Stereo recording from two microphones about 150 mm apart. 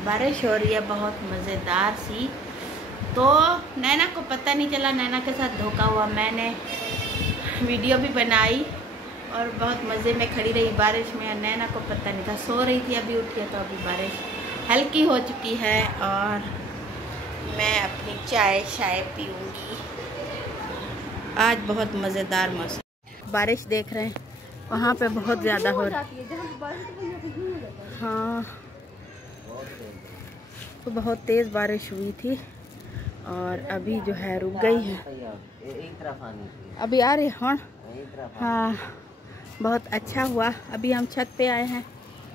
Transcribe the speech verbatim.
बारिश हो रही है बहुत मज़ेदार सी। तो नैना को पता नहीं चला, नैना के साथ धोखा हुआ। मैंने वीडियो भी बनाई और बहुत मज़े में खड़ी रही बारिश में, नैना को पता नहीं था, सो रही थी, अभी उठी है। तो अभी बारिश हल्की हो चुकी है और मैं अपनी चाय शाय पीऊँगी। आज बहुत मज़ेदार मौसम, बारिश देख रहे हैं वहाँ पे बहुत ज़्यादा हो रहा है। हाँ, तो बहुत तेज़ बारिश हुई थी और अभी जो है रुक गई है। अभी आ रही है। हाँ, बहुत अच्छा हुआ। अभी हम छत पे आए हैं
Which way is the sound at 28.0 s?
10° left (ahead or behind).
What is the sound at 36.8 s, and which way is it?
A woman's voice, 25° left (ahead or behind).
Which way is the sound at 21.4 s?
Centre (ahead or behind).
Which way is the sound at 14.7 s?
10° right (ahead or behind).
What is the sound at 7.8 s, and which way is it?
A woman's voice, 10° right (ahead or behind).